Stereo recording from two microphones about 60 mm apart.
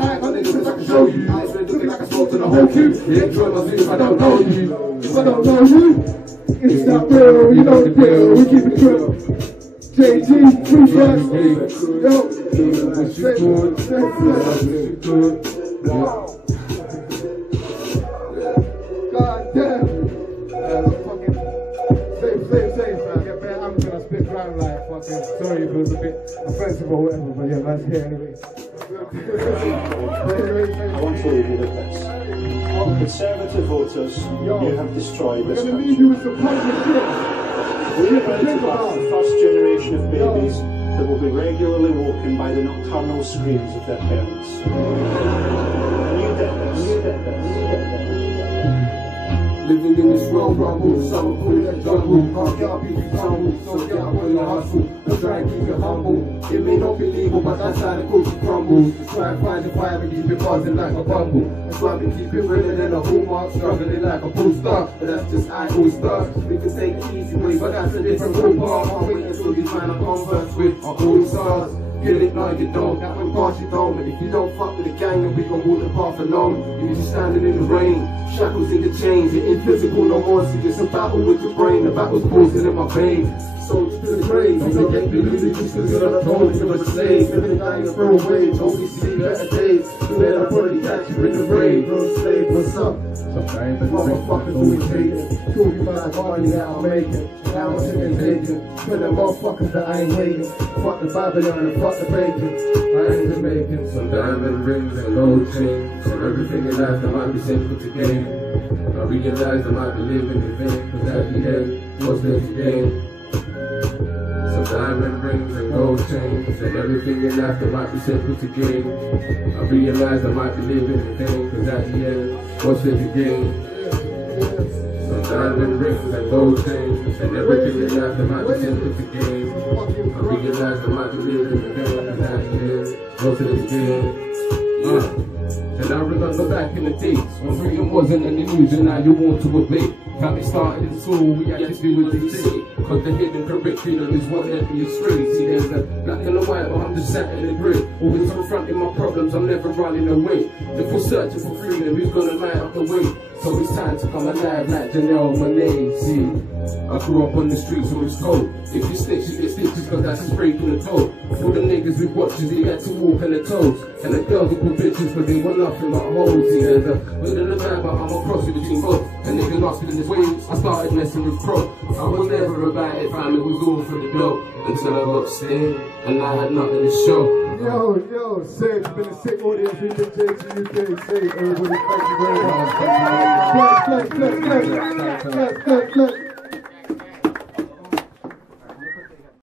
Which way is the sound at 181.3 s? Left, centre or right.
Right.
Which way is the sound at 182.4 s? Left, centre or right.
Right.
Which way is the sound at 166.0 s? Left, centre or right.
Left.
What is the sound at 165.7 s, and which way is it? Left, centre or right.
Music, left.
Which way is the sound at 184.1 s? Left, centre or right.
Left.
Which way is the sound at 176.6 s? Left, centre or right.
Left.